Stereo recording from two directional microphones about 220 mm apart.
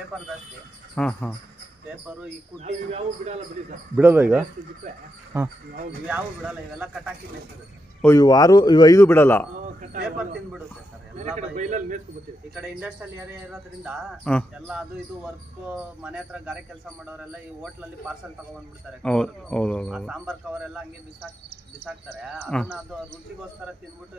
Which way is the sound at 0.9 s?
5° left (ahead or behind).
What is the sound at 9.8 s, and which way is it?
Speech, 40° right (ahead or behind).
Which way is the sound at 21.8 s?
5° right (ahead or behind).